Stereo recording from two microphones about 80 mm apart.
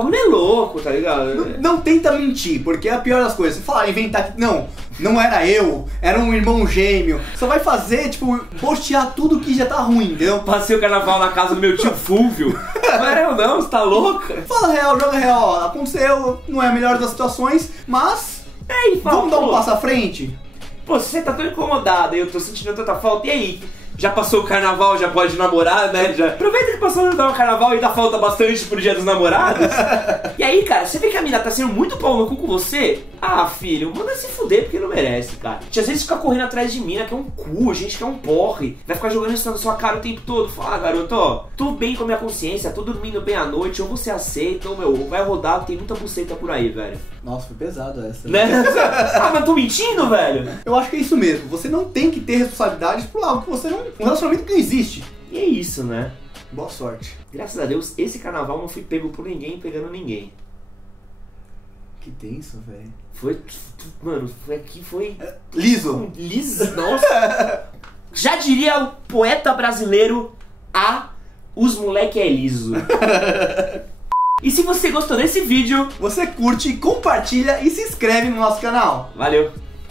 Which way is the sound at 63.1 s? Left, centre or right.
Centre.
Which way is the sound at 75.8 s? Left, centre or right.
Centre.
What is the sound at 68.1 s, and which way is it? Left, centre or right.
Speech, centre.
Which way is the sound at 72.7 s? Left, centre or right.
Centre.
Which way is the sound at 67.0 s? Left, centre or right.
Centre.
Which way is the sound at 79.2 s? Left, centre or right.
Centre.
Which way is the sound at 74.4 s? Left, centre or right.
Centre.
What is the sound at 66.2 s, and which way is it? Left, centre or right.
Speech, centre.